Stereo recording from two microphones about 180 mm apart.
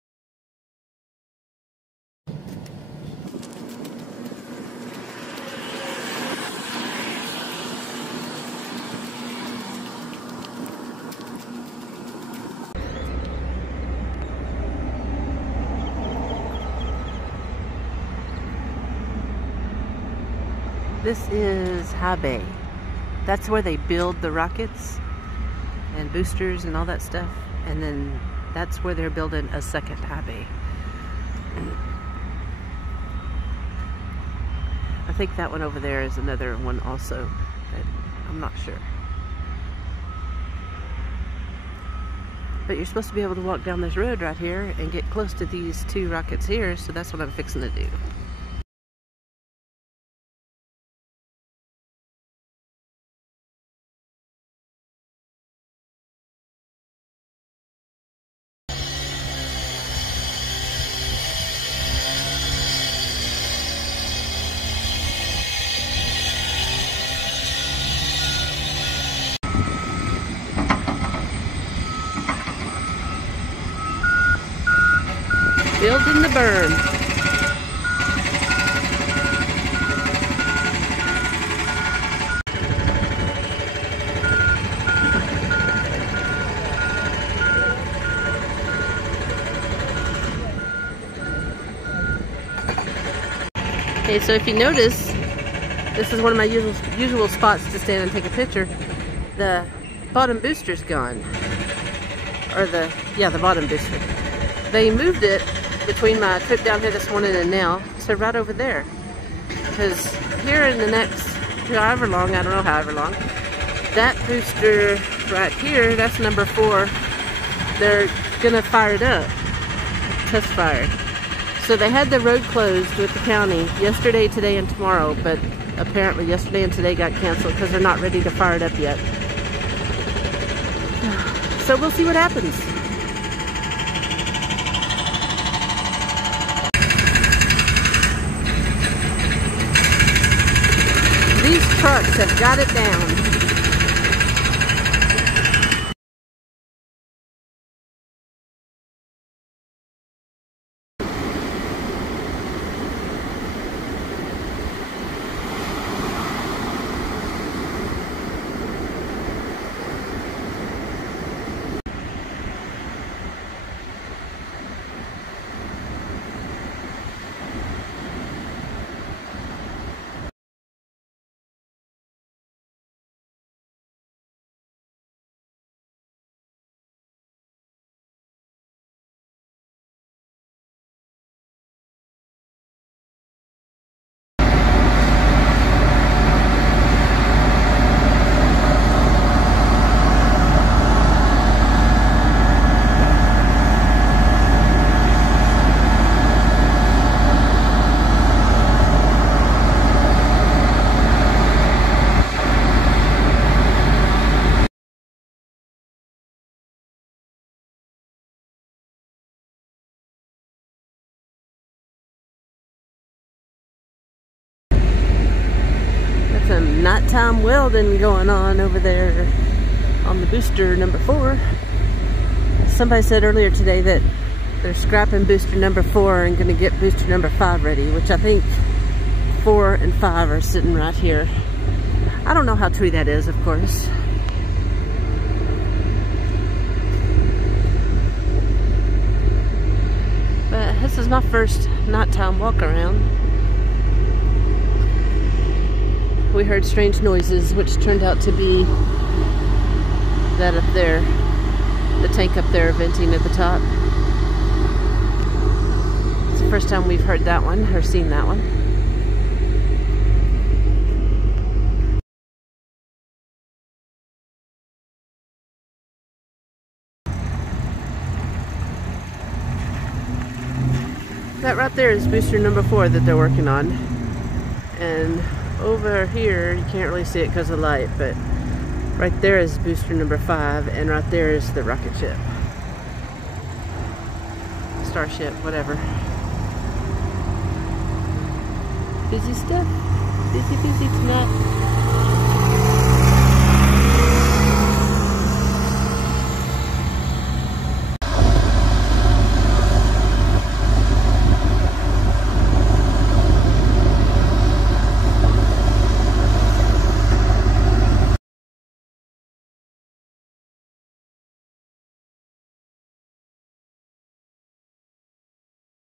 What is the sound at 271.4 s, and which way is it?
Speech, 5° left (ahead or behind).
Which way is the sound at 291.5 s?
25° right (ahead or behind).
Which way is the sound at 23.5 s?
10° left (ahead or behind).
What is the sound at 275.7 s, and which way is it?
Speech, 10° left (ahead or behind).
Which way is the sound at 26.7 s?
5° left (ahead or behind).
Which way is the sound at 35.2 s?
10° left (ahead or behind).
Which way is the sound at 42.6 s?
15° left (ahead or behind).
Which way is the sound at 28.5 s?
5° left (ahead or behind).